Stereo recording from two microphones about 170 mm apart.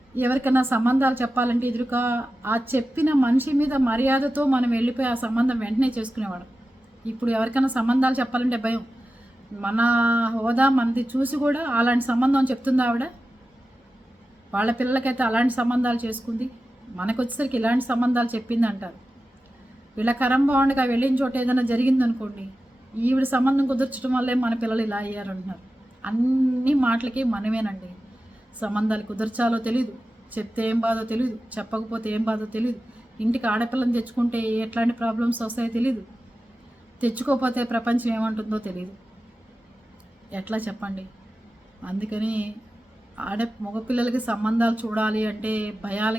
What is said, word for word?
ఎవరికైనా సంబంధాలు చెప్పాలంటే ఎదురుగా ఆ చెప్పిన మనిషి మీద మర్యాదతో మనం వెళ్ళిపోయి ఆ సంబంధం వెంటనే చేసుకునేవాడు. ఇప్పుడు ఎవరికైనా సంబంధాలు చెప్పాలంటే భయం. మన హోదా మనది చూసి కూడా అలాంటి సంబంధం చెప్తుంది ఆవిడ. వాళ్ళ పిల్లలకైతే అలాంటి సంబంధాలు చేసుకుంది, మనకు వచ్చేసరికి ఇలాంటి సంబంధాలు చెప్పింది అంటారు. వీళ్ళ కరం బాగుండగా వెళ్ళిన చోట ఏదైనా జరిగిందనుకోండి, ఈవిడ సంబంధం కుదర్చడం వల్లే మన పిల్లలు ఇలా అయ్యారంటున్నారు. అన్ని మాటలకి మనమేనండి. సంబంధాలు కుదర్చాలో తెలీదు, చెప్తే ఏం బాధో తెలీదు, చెప్పకపోతే ఏం బాధో తెలీదు, ఇంటికి ఆడపిల్లని తెచ్చుకుంటే ఎట్లాంటి ప్రాబ్లమ్స్ వస్తాయో తెలీదు, తెచ్చుకోకపోతే ప్రపంచం ఏమంటుందో తెలీదు. ఎట్లా చెప్పండి? అందుకని ఆడ మగపిల్లలకి సంబంధాలు చూడాలి అంటే భయాలకి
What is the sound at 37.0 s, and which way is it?
Speech, 10° right (ahead or behind).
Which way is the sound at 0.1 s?
10° right (ahead or behind).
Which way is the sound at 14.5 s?
10° right (ahead or behind).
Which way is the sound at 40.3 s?
10° right (ahead or behind).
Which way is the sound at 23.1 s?
10° right (ahead or behind).